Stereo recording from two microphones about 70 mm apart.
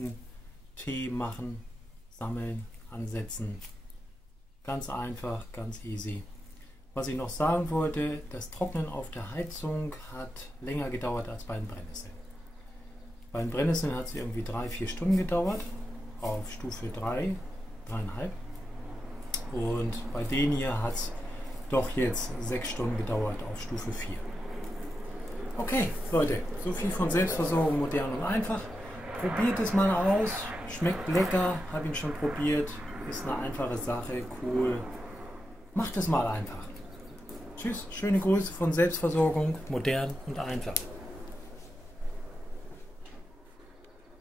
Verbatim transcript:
Tee machen, sammeln, ansetzen. Ganz einfach, ganz easy. Was ich noch sagen wollte, das Trocknen auf der Heizung hat länger gedauert als bei den Brennnesseln. Bei den Brennnesseln hat es irgendwie drei, vier Stunden gedauert, auf Stufe drei, dreieinhalb. Und bei denen hier hat es doch jetzt sechs Stunden gedauert auf Stufe vier. Okay, Leute, so viel von Selbstversorgung modern und einfach. Probiert es mal aus, schmeckt lecker, habe ihn schon probiert, ist eine einfache Sache, cool. Macht es mal einfach. Tschüss, schöne Grüße von Selbstversorgung, modern und einfach.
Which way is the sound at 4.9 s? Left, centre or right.
Left.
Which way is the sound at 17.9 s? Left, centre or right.
Left.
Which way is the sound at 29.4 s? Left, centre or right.
Centre.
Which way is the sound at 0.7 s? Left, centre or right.
Left.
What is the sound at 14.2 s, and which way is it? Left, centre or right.
Speech, left.